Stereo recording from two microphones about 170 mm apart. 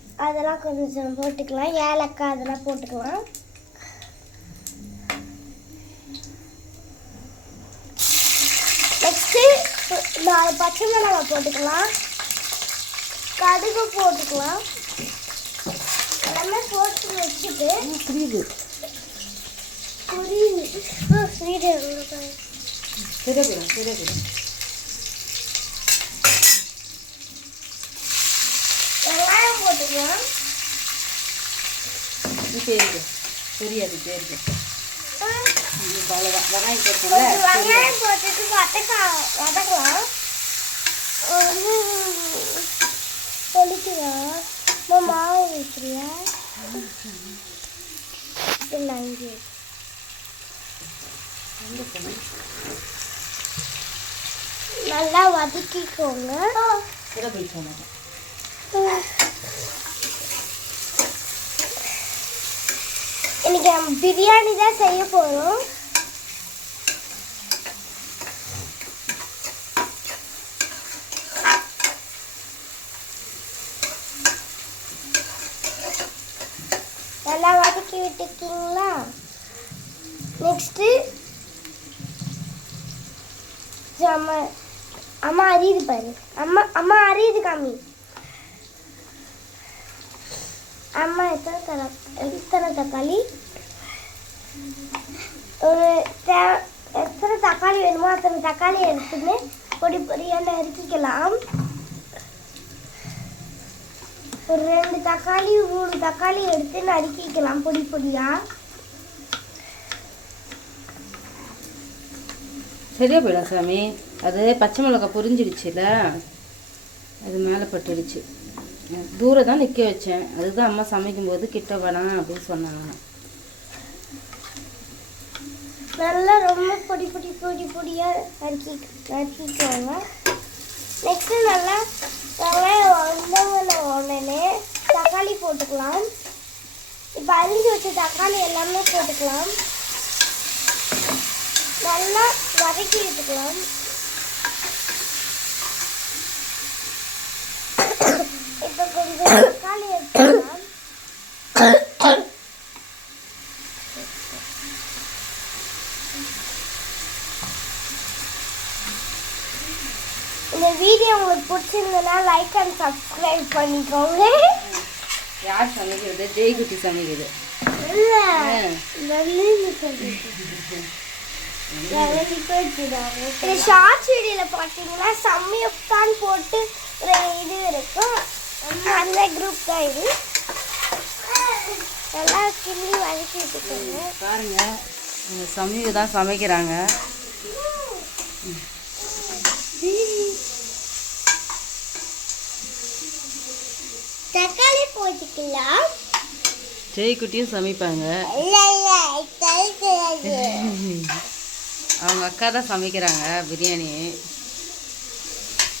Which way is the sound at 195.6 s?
30° right (ahead or behind).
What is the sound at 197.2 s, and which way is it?
A child's voice, 10° right (ahead or behind).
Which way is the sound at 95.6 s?
5° left (ahead or behind).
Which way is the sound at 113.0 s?
55° right (ahead or behind).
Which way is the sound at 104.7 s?
15° left (ahead or behind).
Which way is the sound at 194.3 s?
60° right (ahead or behind).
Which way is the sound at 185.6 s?
5° right (ahead or behind).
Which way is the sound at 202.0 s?
10° right (ahead or behind).